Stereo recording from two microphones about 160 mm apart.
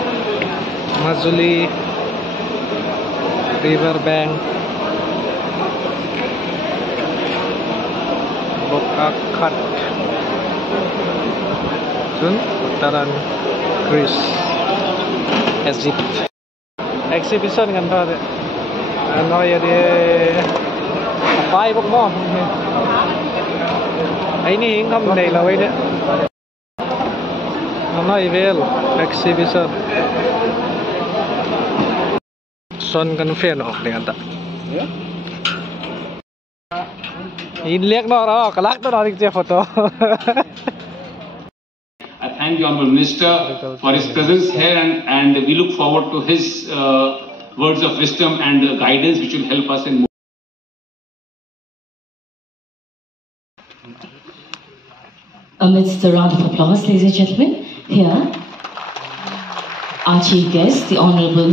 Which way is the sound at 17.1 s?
5° left (ahead or behind).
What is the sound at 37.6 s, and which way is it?
Speech, centre (ahead or behind).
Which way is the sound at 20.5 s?
Centre (ahead or behind).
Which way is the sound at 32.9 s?
5° right (ahead or behind).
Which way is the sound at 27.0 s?
Centre (ahead or behind).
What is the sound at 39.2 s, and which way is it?
Speech, 20° right (ahead or behind).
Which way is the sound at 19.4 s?
15° left (ahead or behind).